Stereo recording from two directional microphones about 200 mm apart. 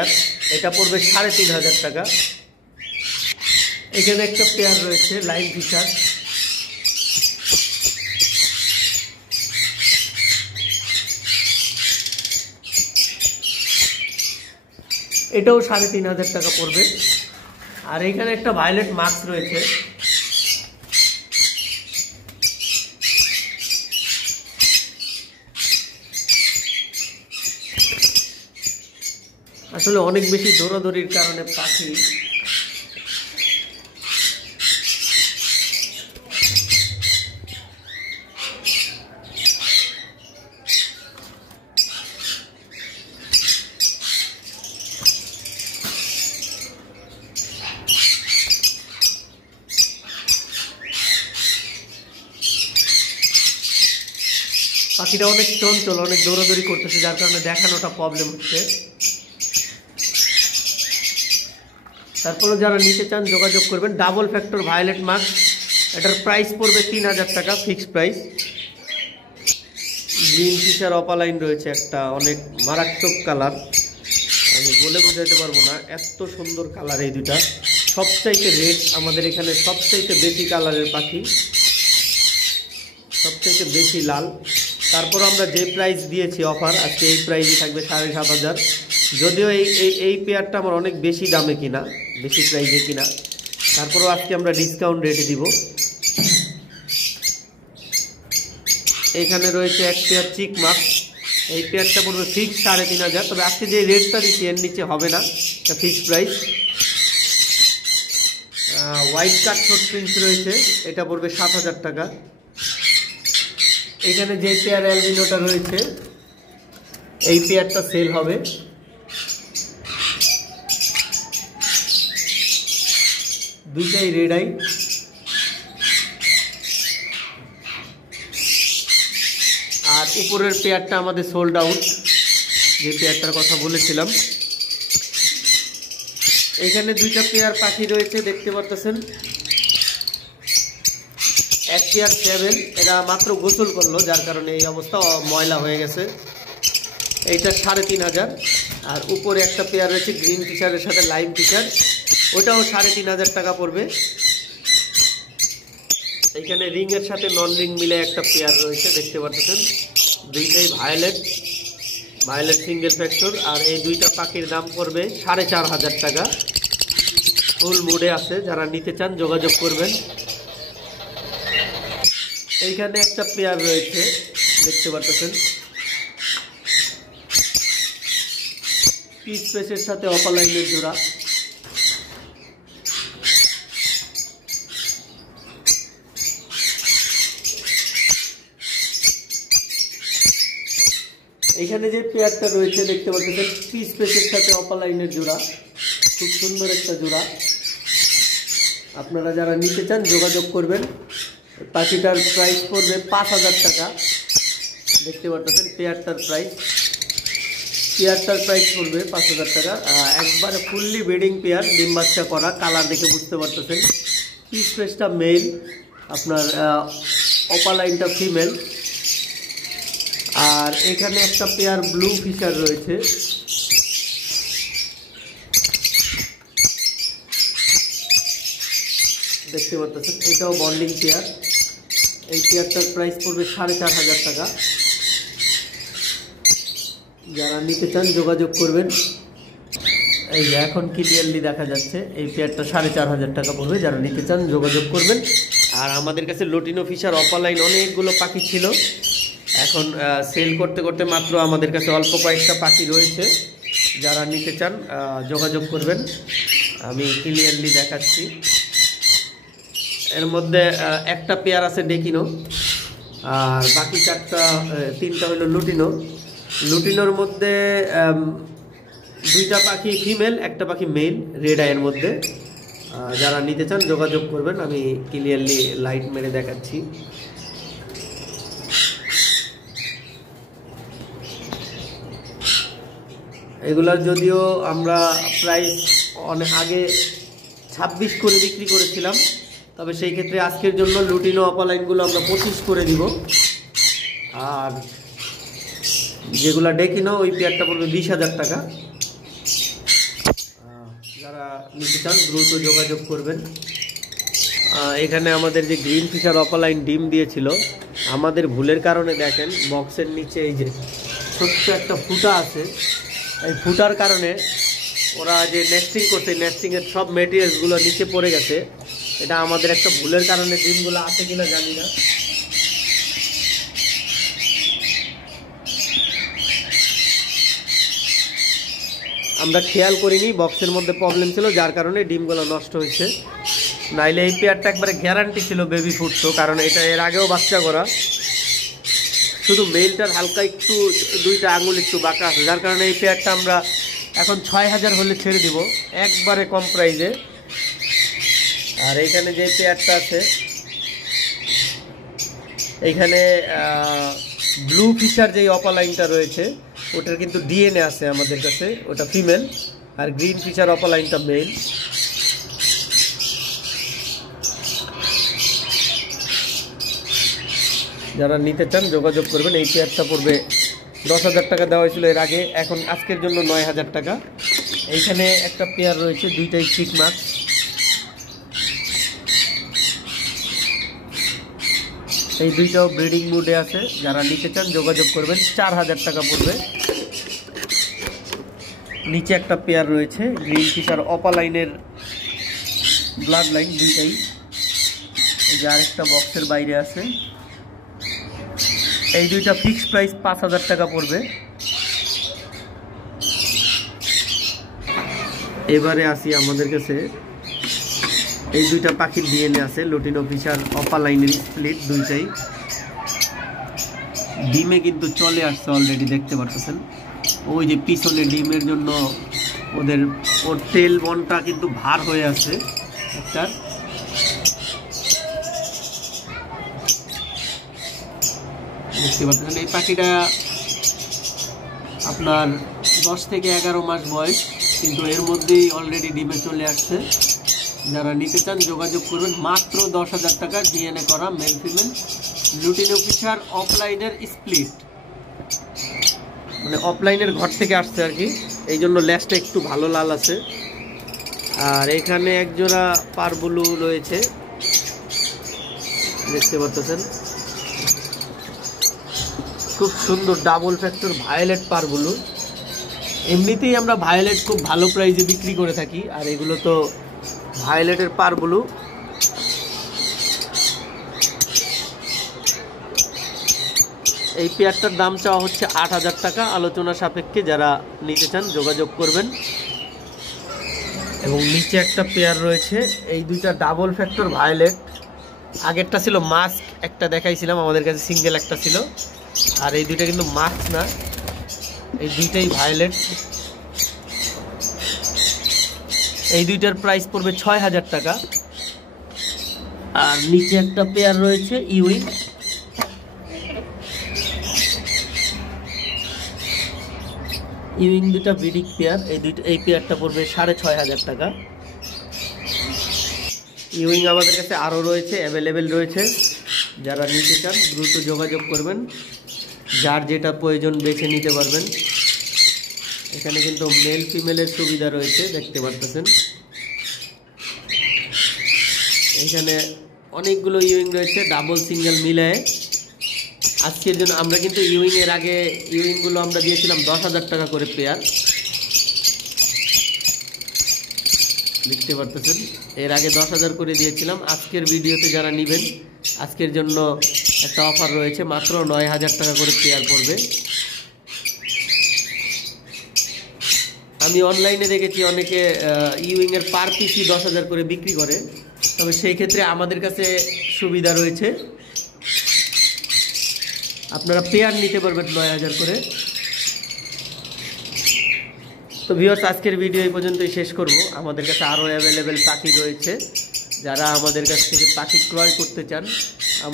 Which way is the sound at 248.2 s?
15° left (ahead or behind).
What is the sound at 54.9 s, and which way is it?
Speech, 15° left (ahead or behind).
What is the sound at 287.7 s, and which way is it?
A man's voice, 15° left (ahead or behind).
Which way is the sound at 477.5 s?
Centre (ahead or behind).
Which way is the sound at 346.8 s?
5° right (ahead or behind).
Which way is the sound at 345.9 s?
20° left (ahead or behind).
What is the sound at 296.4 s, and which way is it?
A man's voice, 10° right (ahead or behind).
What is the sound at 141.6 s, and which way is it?
Speech, 20° left (ahead or behind).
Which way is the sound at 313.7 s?
15° left (ahead or behind).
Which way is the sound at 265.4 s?
15° right (ahead or behind).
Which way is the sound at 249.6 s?
5° left (ahead or behind).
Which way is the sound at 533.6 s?
40° left (ahead or behind).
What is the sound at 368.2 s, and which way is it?
Speech, 30° left (ahead or behind).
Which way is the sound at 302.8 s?
5° left (ahead or behind).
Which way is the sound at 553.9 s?
30° left (ahead or behind).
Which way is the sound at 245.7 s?
5° left (ahead or behind).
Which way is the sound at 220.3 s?
10° left (ahead or behind).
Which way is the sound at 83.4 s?
5° right (ahead or behind).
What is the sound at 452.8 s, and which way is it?
Speech, 5° left (ahead or behind).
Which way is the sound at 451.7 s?
10° left (ahead or behind).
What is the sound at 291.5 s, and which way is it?
A man's voice, 20° right (ahead or behind).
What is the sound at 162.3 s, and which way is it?
Speech, 5° right (ahead or behind).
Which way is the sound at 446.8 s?
5° right (ahead or behind).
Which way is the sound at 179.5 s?
Centre (ahead or behind).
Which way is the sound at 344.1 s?
20° left (ahead or behind).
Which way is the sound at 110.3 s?
5° right (ahead or behind).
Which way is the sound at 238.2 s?
20° left (ahead or behind).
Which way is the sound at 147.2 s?
30° left (ahead or behind).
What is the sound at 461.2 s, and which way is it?
Speech, centre (ahead or behind).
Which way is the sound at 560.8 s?
40° left (ahead or behind).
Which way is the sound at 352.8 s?
30° left (ahead or behind).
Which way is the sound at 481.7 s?
5° right (ahead or behind).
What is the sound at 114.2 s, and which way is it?
Speech, 10° right (ahead or behind).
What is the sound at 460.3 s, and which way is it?
Speech, 5° right (ahead or behind).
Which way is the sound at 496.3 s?
5° left (ahead or behind).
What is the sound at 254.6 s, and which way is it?
Speech, 5° right (ahead or behind).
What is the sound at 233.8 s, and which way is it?
Speech, 5° left (ahead or behind).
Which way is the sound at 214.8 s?
5° right (ahead or behind).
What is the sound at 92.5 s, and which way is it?
Speech, centre (ahead or behind).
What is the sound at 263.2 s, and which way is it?
Speech, centre (ahead or behind).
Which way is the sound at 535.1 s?
20° left (ahead or behind).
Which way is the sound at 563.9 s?
50° left (ahead or behind).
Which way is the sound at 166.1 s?
10° right (ahead or behind).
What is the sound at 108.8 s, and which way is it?
Squawk, centre (ahead or behind).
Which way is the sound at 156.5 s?
Centre (ahead or behind).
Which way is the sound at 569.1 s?
Centre (ahead or behind).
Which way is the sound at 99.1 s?
Centre (ahead or behind).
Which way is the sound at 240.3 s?
Centre (ahead or behind).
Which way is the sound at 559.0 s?
30° left (ahead or behind).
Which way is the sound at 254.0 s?
20° right (ahead or behind).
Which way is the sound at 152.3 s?
25° left (ahead or behind).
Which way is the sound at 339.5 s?
10° right (ahead or behind).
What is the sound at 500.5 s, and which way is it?
Speech, 20° left (ahead or behind).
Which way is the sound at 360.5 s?
30° left (ahead or behind).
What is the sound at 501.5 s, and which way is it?
Speech, 5° left (ahead or behind).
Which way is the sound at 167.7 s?
Centre (ahead or behind).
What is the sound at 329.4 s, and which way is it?
Speech, 20° left (ahead or behind).